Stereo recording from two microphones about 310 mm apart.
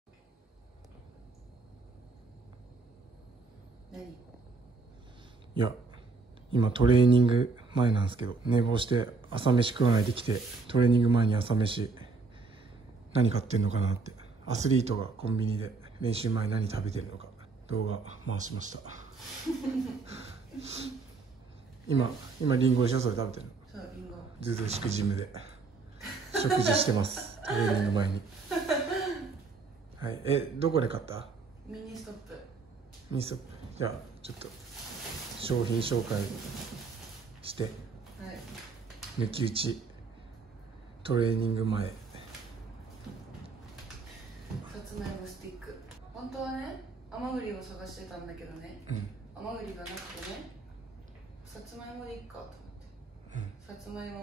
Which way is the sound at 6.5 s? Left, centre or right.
Centre.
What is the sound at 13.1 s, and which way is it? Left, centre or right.
Speech, centre.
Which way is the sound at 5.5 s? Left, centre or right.
Centre.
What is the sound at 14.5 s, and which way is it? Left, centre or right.
Speech, right.